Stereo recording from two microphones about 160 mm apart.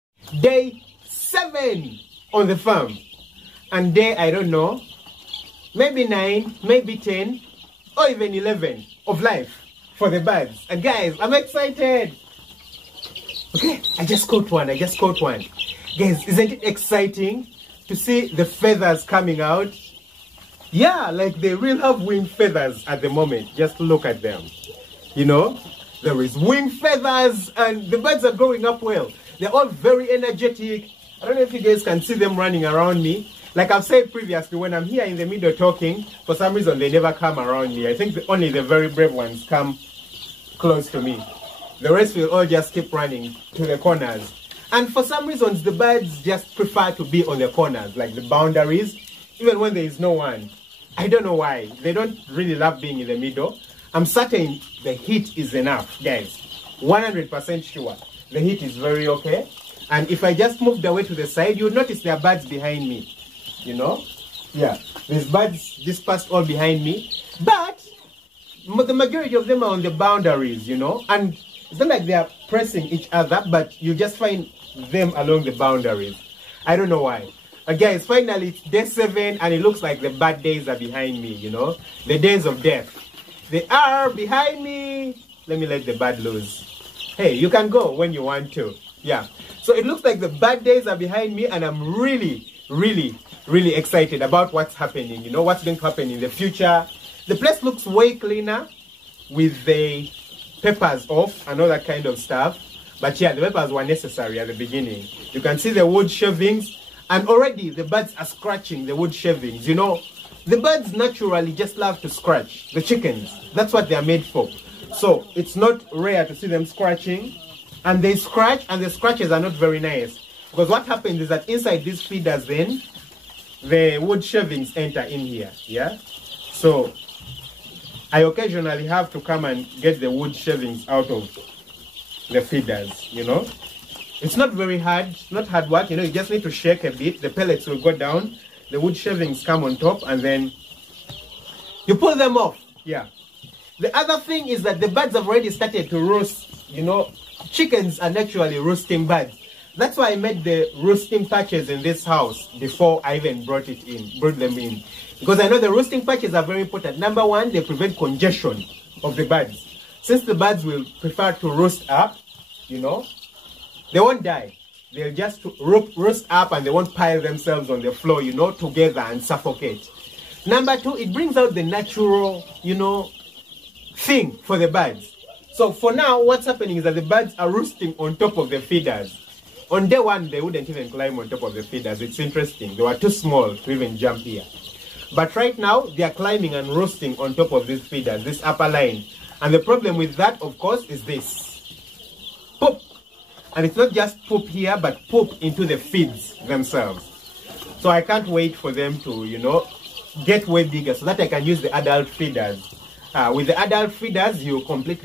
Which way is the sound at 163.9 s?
5° right (ahead or behind).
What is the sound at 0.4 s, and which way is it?
Speech, 5° right (ahead or behind).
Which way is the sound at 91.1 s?
Centre (ahead or behind).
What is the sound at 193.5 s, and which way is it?
Speech, 5° right (ahead or behind).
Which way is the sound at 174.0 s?
5° right (ahead or behind).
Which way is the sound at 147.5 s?
10° right (ahead or behind).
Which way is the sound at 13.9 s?
10° right (ahead or behind).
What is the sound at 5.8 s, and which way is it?
Speech, 5° right (ahead or behind).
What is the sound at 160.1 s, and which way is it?
Speech, 10° right (ahead or behind).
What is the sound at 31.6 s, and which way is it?
Speech, 5° right (ahead or behind).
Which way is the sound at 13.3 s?
20° right (ahead or behind).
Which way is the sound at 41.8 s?
5° right (ahead or behind).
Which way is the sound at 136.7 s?
5° right (ahead or behind).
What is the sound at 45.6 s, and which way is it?
Speech, 10° right (ahead or behind).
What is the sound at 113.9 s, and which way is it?
Speech, 5° right (ahead or behind).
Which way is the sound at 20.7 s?
5° right (ahead or behind).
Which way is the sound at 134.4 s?
5° right (ahead or behind).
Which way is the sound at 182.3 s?
5° right (ahead or behind).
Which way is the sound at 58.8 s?
5° left (ahead or behind).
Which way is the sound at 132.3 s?
5° right (ahead or behind).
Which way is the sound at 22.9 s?
10° right (ahead or behind).